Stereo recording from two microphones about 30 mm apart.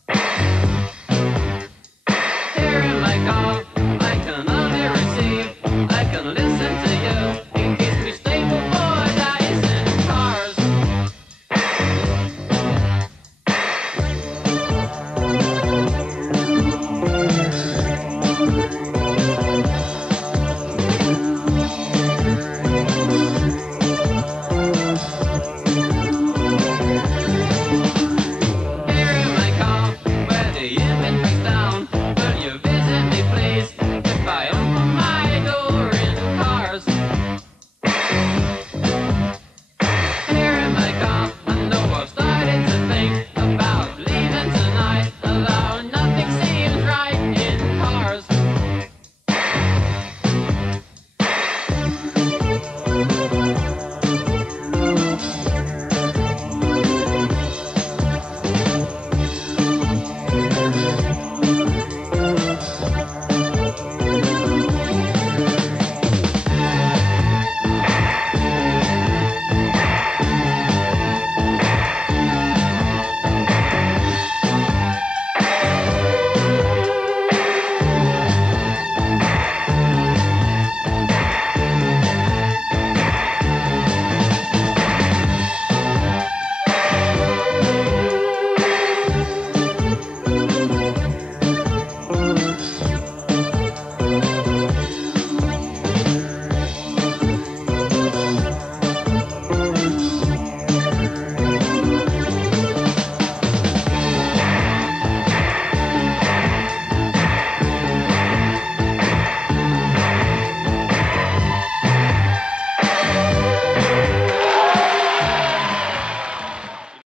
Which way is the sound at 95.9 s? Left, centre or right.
Right.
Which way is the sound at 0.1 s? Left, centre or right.
Right.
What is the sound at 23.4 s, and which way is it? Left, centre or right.
Music, right.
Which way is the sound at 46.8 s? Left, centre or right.
Right.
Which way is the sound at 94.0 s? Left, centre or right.
Right.